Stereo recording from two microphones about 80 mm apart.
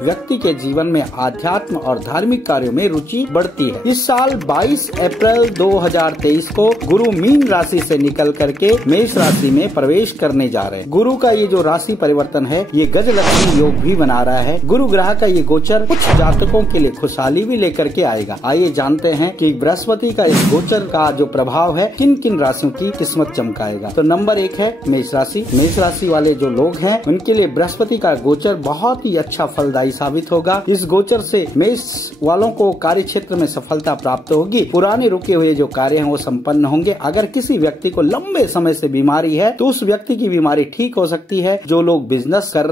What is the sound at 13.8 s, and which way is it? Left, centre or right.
Speech, left.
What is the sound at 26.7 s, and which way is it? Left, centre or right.
Speech, left.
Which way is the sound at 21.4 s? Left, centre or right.
Left.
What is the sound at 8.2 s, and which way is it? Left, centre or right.
Speech, left.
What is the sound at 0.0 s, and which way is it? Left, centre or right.
Speech, left.